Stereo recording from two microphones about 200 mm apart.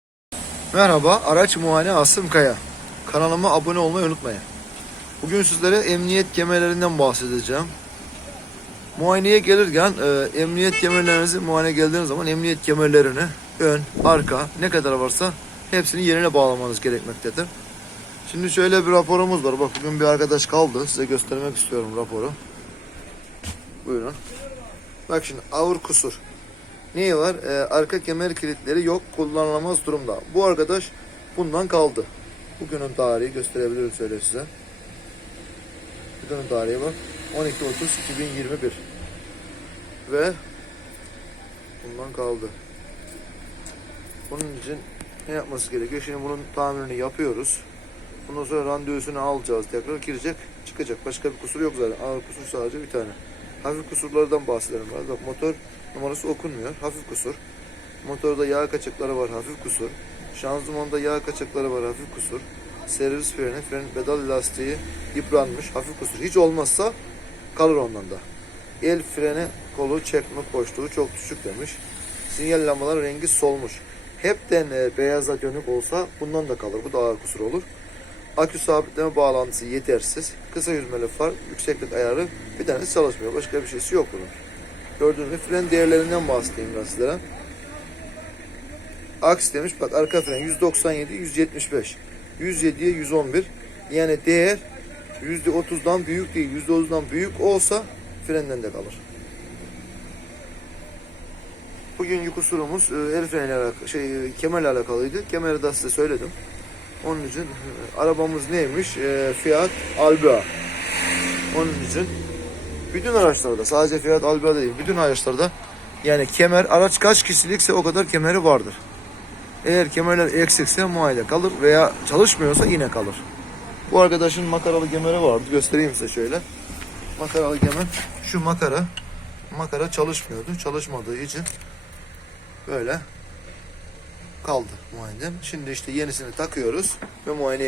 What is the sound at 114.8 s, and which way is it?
Speech, 5° left (ahead or behind).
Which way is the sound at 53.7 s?
Centre (ahead or behind).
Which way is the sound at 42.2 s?
5° left (ahead or behind).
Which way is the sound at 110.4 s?
55° left (ahead or behind).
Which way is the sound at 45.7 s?
10° left (ahead or behind).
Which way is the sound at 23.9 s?
Centre (ahead or behind).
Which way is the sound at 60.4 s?
Centre (ahead or behind).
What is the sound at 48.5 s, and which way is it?
Speech, centre (ahead or behind).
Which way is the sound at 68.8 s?
Centre (ahead or behind).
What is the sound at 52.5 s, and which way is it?
Speech, 20° right (ahead or behind).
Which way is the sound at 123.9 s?
25° left (ahead or behind).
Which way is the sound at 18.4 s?
Centre (ahead or behind).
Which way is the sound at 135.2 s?
Centre (ahead or behind).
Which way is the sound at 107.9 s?
Centre (ahead or behind).